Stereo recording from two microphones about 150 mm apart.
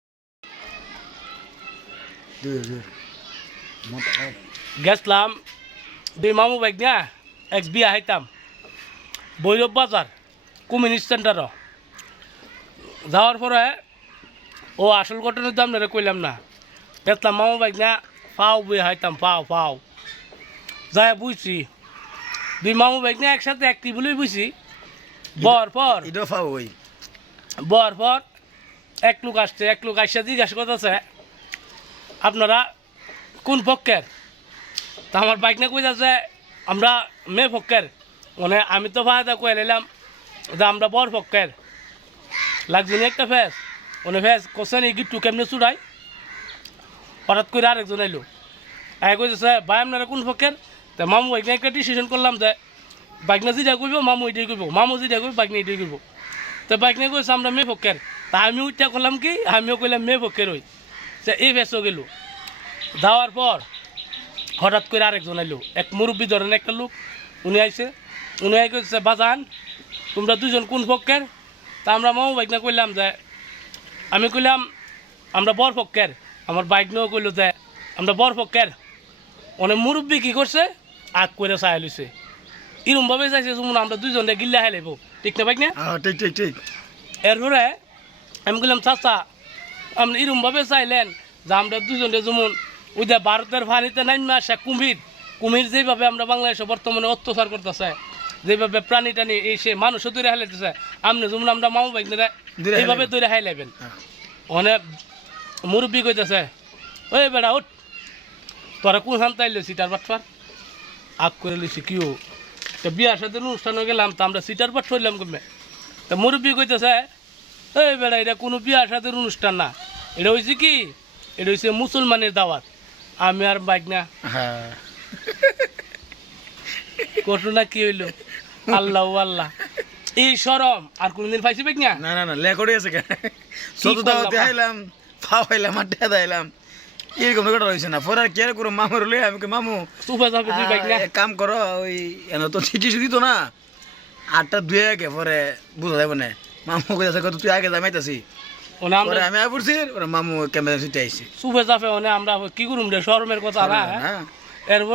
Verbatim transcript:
গেছলাম দুই মামু বাইক না এক্স বি আইতাম বৈরব বাজার কমিউনিস্ট সেন্টারও যাওয়ার পরে ও আসল ঘটনার দাম ধরে কইলাম না দেখলাম মামু বাইক না পাও বই হাইতাম পাও পাও যাই বুঝছি দুই মামু বাইক না একসাথে একটি বলেই বুঝছি বর পর বর পর এক লোক আসছে এক লোক আসছে জিজ্ঞাসা করতেছে আপনারা কোন পক্ষের তা আমার বাইক না কই যাচ্ছে আমরা মেয়ে পক্ষের মানে আমি তো ফায়দা কয়ে নিলাম যে আমরা বর পক্ষের লাগছে নি একটা ফেস মানে ফেস কোসেন এই গিট্টু কেমনি চুড়াই হঠাৎ করে আরেকজন এলো আয় কইতেছে ভাই আপনারা কোন পক্ষের তা মামু বাইক না একটা ডিসিশন করলাম যে বাইক না যেটা করবো মামু এটাই করবো মামু যেটা করবো বাইক না এটাই করবো তো বাইক না কইছে আমরা মেয়ে পক্ষের তা আমি ওইটা করলাম কি আমিও কইলাম মেয়ে পক্ষের ওই সে এই ফেসও গেল যাওয়ার পর হঠাৎ করে আরেকজন এলো এক মুরব্বী ধরেন একটা লোক উনি আইসে উনি আই কইছে বাজান তোমরা দুজন কোন পক্ষের তা আমরা মামু বাইক না কইলাম যে আমি কইলাম আমরা বর পক্ষের আমার বাইক নিয়েও কইল যে আমরা বর পক্ষের অনেক মুরব্বী কী করছে আগ করে চাই লইছে এরমভাবে চাইছে যেমন আমরা দুইজনে গিল্লা হাই লাগবো ঠিক না বাইক না ঠিক ঠিক ঠিক এরপরে আমি বললাম চাচা আপনি এরমভাবে চাইলেন যে আমরা দুজনে যেমন ওই যে ভারতের ফানিতে নাইমে আসে কুমির কুমির যেভাবে আমরা বাংলাদেশে বর্তমানে অত্যাচার করতেছে যেভাবে প্রাণী টানি এই সে মানুষও দূরে হাইলাইতেছে আপনি যেমন আমরা মামু বাইক এইভাবে দূরে হাইলাইবেন অনেক মুরব্বী কইতেছে ওই বেড়া উঠ তোরা কোন হান্তাই লইছি সিটার বাটফার আগ করে লইছি কিও তো বিয়ার সাথে অনুষ্ঠানে গেলাম তো আমরা সিটার বাট ফেললাম কমে তো মুরব্বী কইতেছে এই বেড়া এটা কোনো বিয়ার সাথে অনুষ্ঠান না এটা হয়েছে কি এটা হয়েছে মুসলমানের দাওয়াত আমি আর বাইক না ঘটনা কি হইল আল্লাহ আল্লাহ এই শরম আর কোনদিন পাইছি বাইক না না না লেখড়ে আছে ছোট দাওয়াতে আইলাম ফাওয়াইলাম আড্ডা দাইলাম এরকম ঘটনা হয়েছে না পরে আর কে করে মামুর লই আমি মামু সুফা যাবে তুই বাইক না এক কাম করো ওই এনে তো চিঠি দিত না আটটা দুই আগে পরে বুঝা যাবে না মামু কইছে কত তুই আগে যাইতাছি ওনা আমরা আমি আইবুরছি ওরে মামু ক্যামেরা সিটে আইছি সুফা যাবে ওনে আমরা কি করুম রে শরমের কথা না এর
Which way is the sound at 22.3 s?
15° right (ahead or behind).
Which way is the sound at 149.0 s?
20° left (ahead or behind).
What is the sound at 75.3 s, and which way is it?
A man's voice, 15° right (ahead or behind).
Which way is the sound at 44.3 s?
15° right (ahead or behind).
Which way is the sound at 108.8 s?
10° right (ahead or behind).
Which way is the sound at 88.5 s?
15° right (ahead or behind).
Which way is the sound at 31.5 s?
15° right (ahead or behind).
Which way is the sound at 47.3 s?
15° right (ahead or behind).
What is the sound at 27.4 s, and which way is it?
A man's voice, 15° right (ahead or behind).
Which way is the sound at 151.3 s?
10° right (ahead or behind).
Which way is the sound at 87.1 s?
15° right (ahead or behind).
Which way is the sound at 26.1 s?
20° left (ahead or behind).